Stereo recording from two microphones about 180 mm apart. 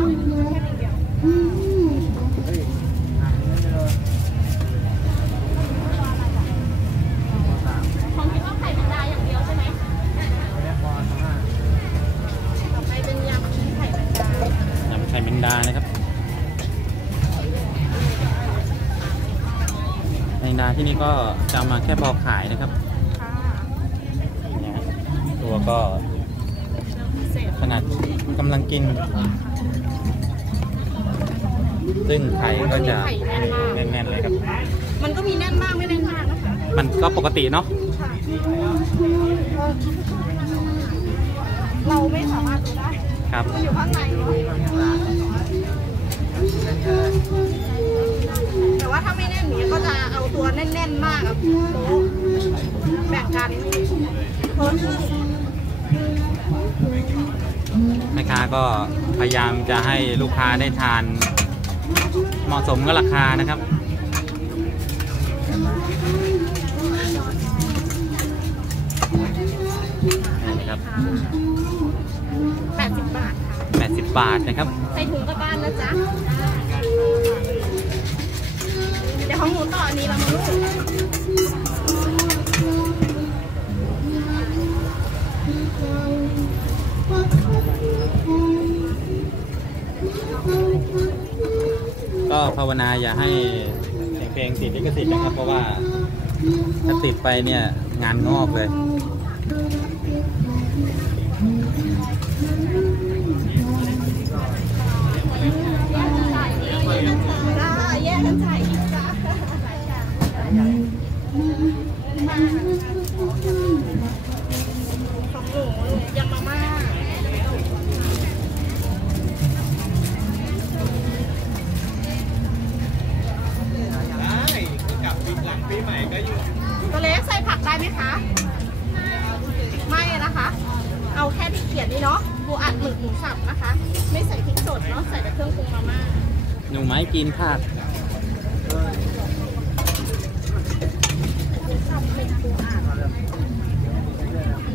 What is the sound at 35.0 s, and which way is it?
Speech, centre (ahead or behind).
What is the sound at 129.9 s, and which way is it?
Speech, 5° left (ahead or behind).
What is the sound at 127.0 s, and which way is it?
Speech, 5° right (ahead or behind).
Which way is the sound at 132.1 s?
10° left (ahead or behind).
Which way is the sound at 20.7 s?
25° left (ahead or behind).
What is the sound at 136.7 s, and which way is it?
Speech, 30° left (ahead or behind).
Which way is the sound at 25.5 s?
10° left (ahead or behind).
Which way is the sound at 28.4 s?
25° left (ahead or behind).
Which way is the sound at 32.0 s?
25° left (ahead or behind).